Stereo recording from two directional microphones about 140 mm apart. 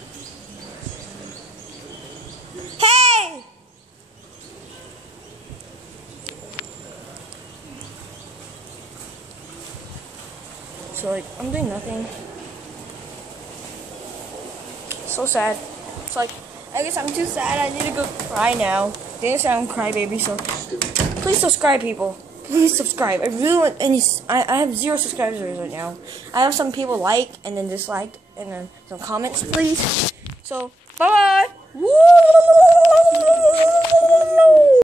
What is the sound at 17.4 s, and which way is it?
Speech, 10° right (ahead or behind).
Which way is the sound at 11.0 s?
10° right (ahead or behind).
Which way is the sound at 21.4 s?
10° right (ahead or behind).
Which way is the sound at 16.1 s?
15° right (ahead or behind).